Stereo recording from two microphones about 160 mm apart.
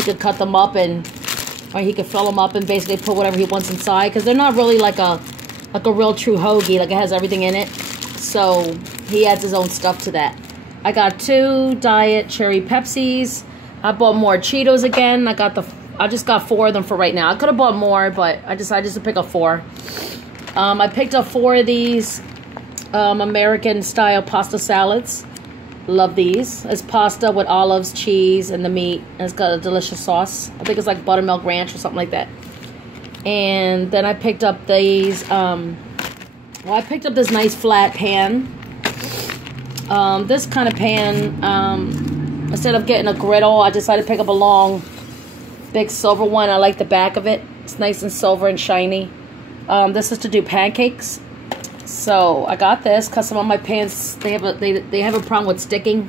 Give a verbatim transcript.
could cut them up and, or he could fill them up and basically put whatever he wants inside, because they're not really like a, like a real true hoagie, like it has everything in it. So he adds his own stuff to that. I got two Diet Cherry Pepsis. I bought more Cheetos again. I got the, I just got four of them for right now. I could have bought more, but I decided just to pick up four. Um, I picked up four of these um, American style pasta salads. Love these. It's pasta with olives, cheese, and the meat. And it's got a delicious sauce. I think it's like buttermilk ranch or something like that. And then I picked up these, um, well, I picked up this nice flat pan. Um, this kind of pan, um, instead of getting a griddle, I decided to pick up a long, big silver one. I like the back of it. It's nice and silver and shiny. Um, this is to do pancakes. So I got this because some of my pans, they have a they they have a problem with sticking.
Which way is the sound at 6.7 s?
40° right (ahead or behind).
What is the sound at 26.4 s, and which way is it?
Speech, 35° right (ahead or behind).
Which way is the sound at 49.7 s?
45° right (ahead or behind).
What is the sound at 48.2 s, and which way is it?
Speech, 40° right (ahead or behind).